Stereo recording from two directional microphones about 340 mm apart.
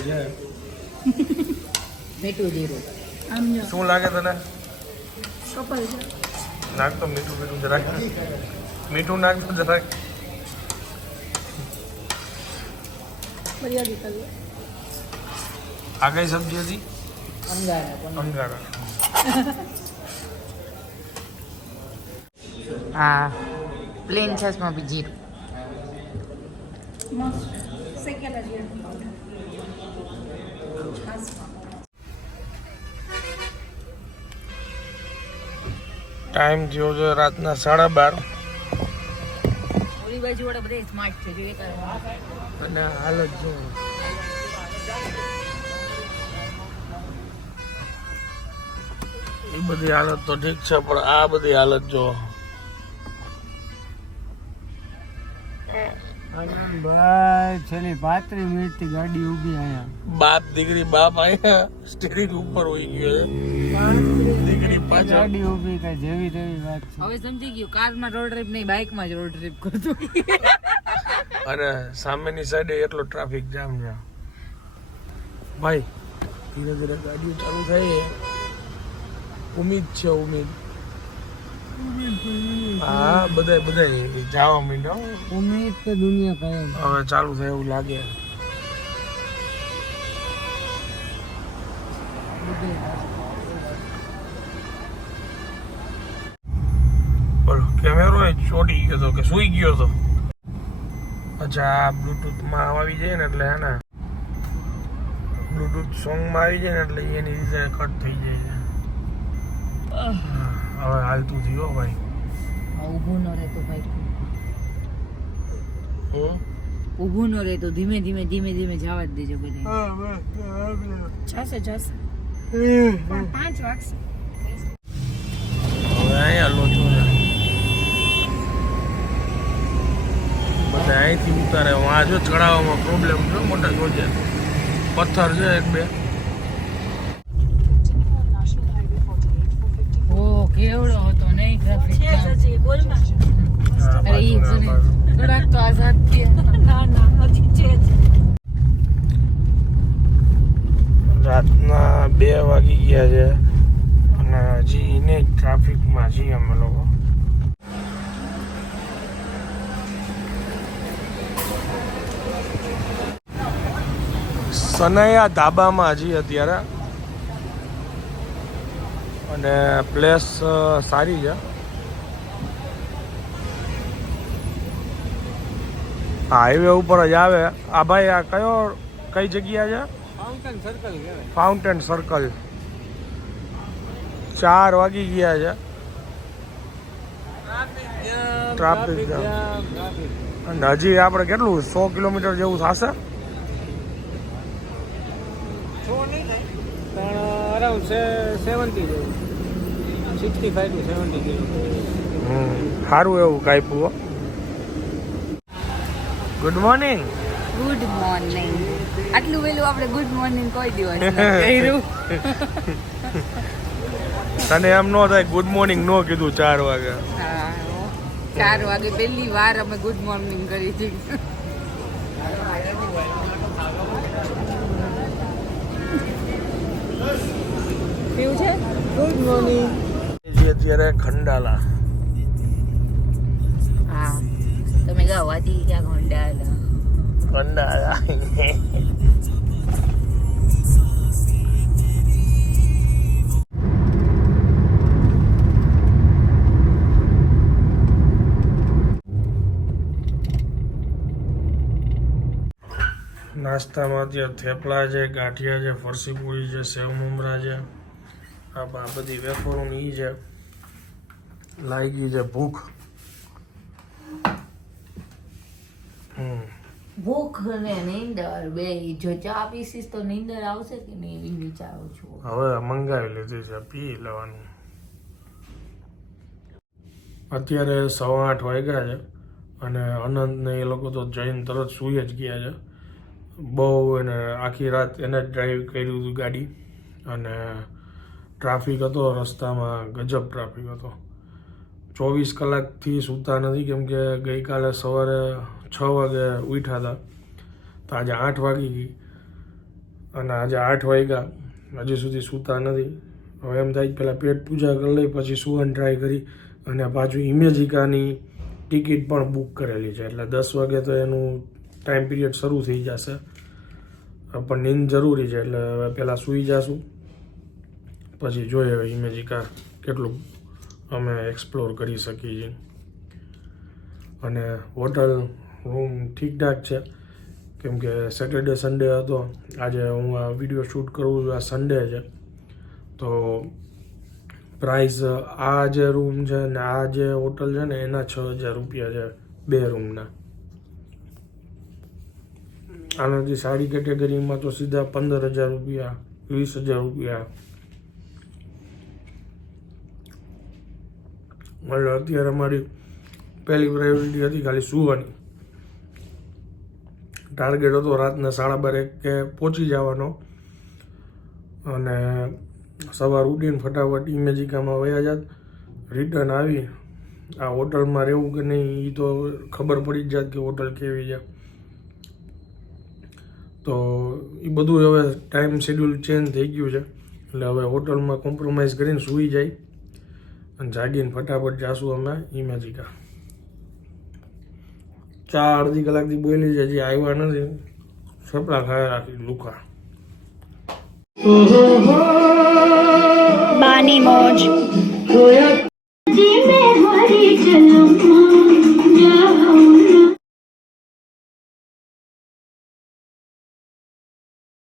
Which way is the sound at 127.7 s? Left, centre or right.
Centre.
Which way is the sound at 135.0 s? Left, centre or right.
Centre.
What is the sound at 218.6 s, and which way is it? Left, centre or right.
Speech, centre.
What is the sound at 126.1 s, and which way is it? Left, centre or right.
Speech, centre.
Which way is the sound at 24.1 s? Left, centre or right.
Centre.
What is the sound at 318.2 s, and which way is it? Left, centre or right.
Speech, centre.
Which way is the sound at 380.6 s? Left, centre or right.
Centre.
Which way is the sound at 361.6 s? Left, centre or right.
Centre.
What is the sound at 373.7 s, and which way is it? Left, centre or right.
Speech, centre.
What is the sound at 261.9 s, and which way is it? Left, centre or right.
Speech, centre.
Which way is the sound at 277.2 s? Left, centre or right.
Centre.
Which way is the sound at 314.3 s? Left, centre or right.
Centre.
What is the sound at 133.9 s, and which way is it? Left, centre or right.
Vehicle, right.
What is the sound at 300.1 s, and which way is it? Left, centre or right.
Speech, centre.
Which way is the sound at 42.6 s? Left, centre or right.
Centre.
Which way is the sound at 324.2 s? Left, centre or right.
Centre.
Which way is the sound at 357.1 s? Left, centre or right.
Centre.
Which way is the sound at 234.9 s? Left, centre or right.
Centre.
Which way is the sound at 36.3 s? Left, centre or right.
Centre.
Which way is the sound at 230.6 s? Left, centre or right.
Centre.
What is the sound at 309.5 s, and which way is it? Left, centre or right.
Speech, centre.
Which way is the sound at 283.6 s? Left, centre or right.
Centre.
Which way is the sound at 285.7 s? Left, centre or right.
Centre.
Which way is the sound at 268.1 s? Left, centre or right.
Centre.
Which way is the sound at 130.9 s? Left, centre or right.
Centre.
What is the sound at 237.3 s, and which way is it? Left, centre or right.
Speech, centre.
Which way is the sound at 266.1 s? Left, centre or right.
Centre.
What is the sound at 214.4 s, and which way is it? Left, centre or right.
Speech, centre.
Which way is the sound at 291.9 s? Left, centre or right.
Centre.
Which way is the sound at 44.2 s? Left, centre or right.
Centre.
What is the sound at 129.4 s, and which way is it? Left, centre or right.
Vehicle, right.